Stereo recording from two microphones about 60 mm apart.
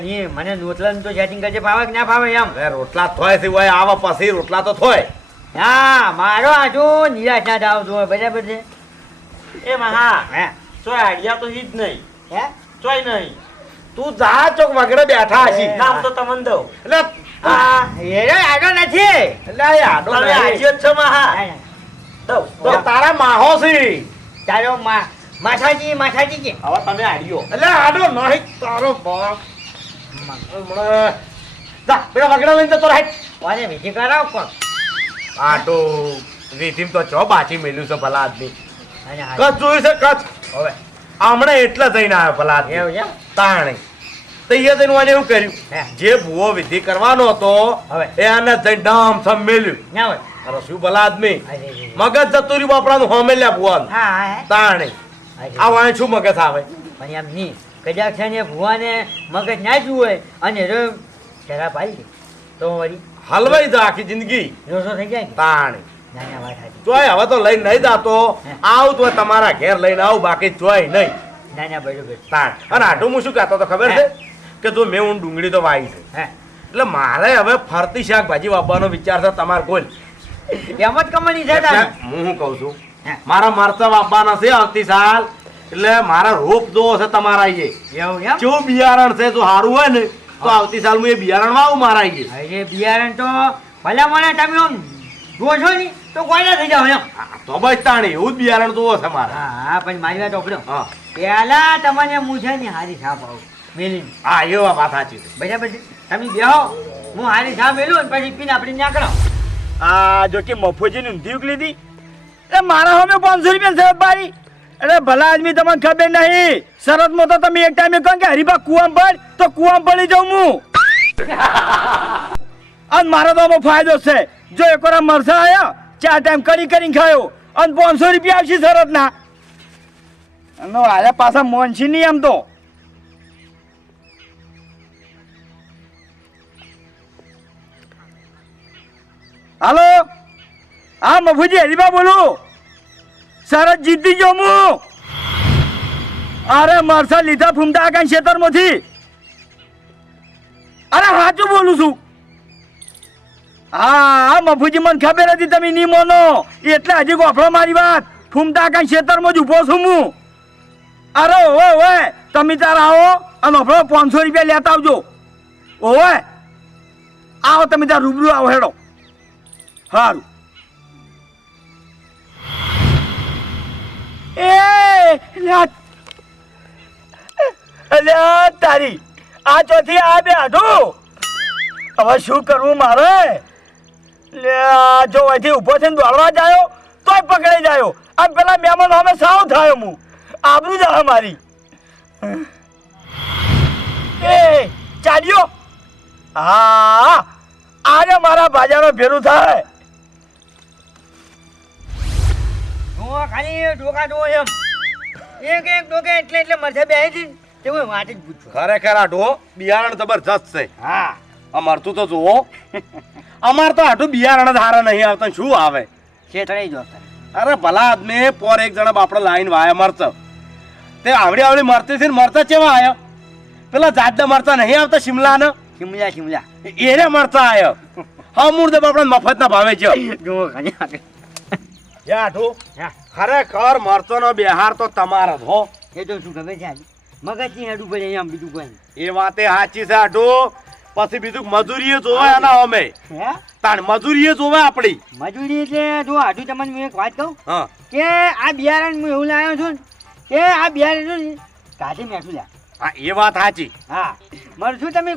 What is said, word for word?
મને રોટલાનું તો સેટિંગ કરજે, ફાવે કે ના ફાવે એમ? રોટલા થોય છે હોય આવા પછી રોટલા તો થોય. હા મારો આજુ નિરાશ ના જાવ જો બરાબર છે. એમાં હા હે ચોય આઈડિયા તો ઈ જ નહીં. હે ચોય નહીં. તું જા ચોક વગડે બેઠા હશી. નામ તો તમને દઉં. એટલે હા એરો આડો નથી. એટલે આડો તમે આજી જ છો માં. હા દઉં તો તારા માહો છે. તારો માં માથાજી માથાજી કે હવે તમે આડ્યો. એટલે આડો નહીં તારો બાપ. જા બેટા વગડા લઈને તો રાઈટ વાને વિધિ કરાવ કોણ. આટો વિધિમ તો ચો બાચી મેલ્યું છે ભલા આદમી. કચ્છ જોયું છે કચ્છ. હવે હમણાં એટલે જઈને આવ્યો ભલા આદમી. એવું છે તાણે તૈયાર થઈને વાને એવું કર્યું જે ભૂવો વિધિ કરવાનો હતો હવે એને જઈને ડામ સમ મેલ્યું ના હોય. અરે શું ભલા આદમી મગજ જતું રહ્યું બાપડાનું હોમેલ્યા ભૂવાનું. હા તાણે આ વાને શું મગજ આવે પણ એમ નહીં કદાચ છે ને ભૂવાને મગજ ના જ હોય અને શરાબ આવી ગઈ તો વળી હલવાઈ જા આખી જિંદગી રોસો થઈ જાય. તાણી નાના વાત હતી ચોય હવે તો લઈને નહીં જાતો. આવું તો તમારા ઘેર લઈને આવું બાકી ચોય નહીં. નાના બરોબર તાણ. અને આટલું હું શું કહેતો તો ખબર છે કે જો મેં હું ડુંગળી તો વાવી છે એટલે મારે હવે ફરતી શાકભાજી વાપવાનો વિચાર છે તમારે ગોલ એમ જ કમાણી છે. હું શું કહું છું મારા મરચા વાપવાના છે આવતી સાલ એટલે મારા રોપ જોવો છે તમારા અહીંયા કેવું બિયારણ છે જો સારું હોય ને તો આવતી સાલ હું એ બિયારણ વાવું મારા અહીંયા. બિયારણ તો ભલે મને તમે આમ જોશો ને તો કોઈ ના થઈ જાવ એમ તો બસ તાણી એવું જ બિયારણ જોવો છે મારે. હા પણ મારી વાત ઓપડ્યો હા પેલા તમને હું છે ને હારી છાપ આવું મેલી. હા એવા વાત સાચી છે બરાબર છે. તમે બેહો હું હારી છાપ મેલું ને પછી પીને આપણે નીકળો. આ જો કે મફોજીની ઊંધી ઉકલી હતી એ મારા હવે પાંચસો રૂપિયા શરત બારી. અરે ભલા આદમી તમને ખબર નહીં શરતમાં તો તમે એક ટાઈમે કહો કે હરીબા કુવામ પડ તો કુવામ પડી જાઉં હું. અને મારો તો ફાયદો છે જો એક વાર મરસા આવ્યા ચાર ટાઈમ કરી કરીને ખાયો અને પાંચસો રૂપિયા આવશે શરત ના. આયા પાછા મોનસી નહીં એમ તો. હાલો હા મફુજી હરીબા બોલું. સરસ જીતી ગયો હું. અરે મરસા લીધા ફૂમતા આખા ખેતરમાંથી. અરે સાચું બોલું છું. હા હા મફુજી મને ખબર હતી તમે નહીં મોનો એટલે હજી ગોફળો મારી વાત. ફૂમતા આખા ખેતરમાં જ ઉભો છું હું. અરે ઓવે ઓવે તમે તારા આવો અને ગોફળો પાંચસો રૂપિયા લેતા આવજો. ઓવે આવો તમે તાર રૂબરૂ આવો હેડો. સારું એ તારી આ ચોથી આ બે આઢું હવે શું કરવું મારે. જો અહીંથી ઉભો થઈને દોડવા જાયો તોય પકડાઈ જાયો. આ પેલા મહેમાન હવે સાવ થયો હું આબરૂ જ આવે મારી. એ ચાલ્યો. હા આજે મારા બાજારમાં ભેરું થાય. ખાલી ઢોકા ઢો એમ એક એક ઢોકે એટલે એટલે મરચા બેસી છે તે વાત જ પૂછું. ખરેખર આ ઢો બિયારણ જબરજસ્ત છે. હા આ મરતું તો જુઓ અમાર તો આટલું બિયારણ જ હારા નહીં આવતા શું આવે શેઠાઈ જોતા. અરે ભલા આદમી પોર એક જણા બાપડો લાઈન વાયા મરચા તે આવડી આવડી મરતી છે મરચા કેવા આયા પેલા જાડના મરચા નહીં આવતા શિમલા ને શિમલા શિમલા એને મરચા આયા હા મૂળ દે બાપડા મફત ના ભાવે છે. જુઓ ખાલી યાઠું ખરેખર મરચોનો બિહાર તો તમારો જ હો. એ તો શું ખબર છે મગજની હેડું પડે એમ બીજું કોઈ એ વાતે સાચી છે આઠું. પછી બીજું મજૂરી જોવે એના અમે તાણ મજૂરી જોવે આપણી મજૂરી એટલે જો આઠું તમને હું એક વાત કહું કે આ બિયારણ હું એવું લાવ્યો છું કે આ બિયારણ કાઢી મેઠું લ્યા. હા એ વાત સાચી. હા મરચું તમે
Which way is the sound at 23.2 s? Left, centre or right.
Centre.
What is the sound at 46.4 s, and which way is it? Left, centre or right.
A man's voice, centre.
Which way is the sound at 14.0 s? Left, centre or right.
Centre.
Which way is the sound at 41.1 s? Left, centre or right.
Centre.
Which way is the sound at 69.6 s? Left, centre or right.
Centre.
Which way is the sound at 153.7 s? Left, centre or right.
Centre.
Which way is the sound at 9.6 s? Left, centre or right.
Centre.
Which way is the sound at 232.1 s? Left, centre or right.
Centre.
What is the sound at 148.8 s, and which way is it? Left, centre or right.
Music, right.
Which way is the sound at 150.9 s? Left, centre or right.
Centre.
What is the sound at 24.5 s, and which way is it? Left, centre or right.
Speech, centre.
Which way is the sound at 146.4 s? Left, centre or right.
Centre.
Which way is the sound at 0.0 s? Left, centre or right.
Centre.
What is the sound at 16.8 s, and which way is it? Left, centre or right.
Speech, centre.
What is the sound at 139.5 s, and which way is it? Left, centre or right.
A man's voice, centre.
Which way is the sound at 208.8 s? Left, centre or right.
Centre.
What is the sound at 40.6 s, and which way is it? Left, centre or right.
Speech, right.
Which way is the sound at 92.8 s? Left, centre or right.
Centre.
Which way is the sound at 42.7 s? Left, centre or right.
Centre.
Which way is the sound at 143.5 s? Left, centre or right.
Centre.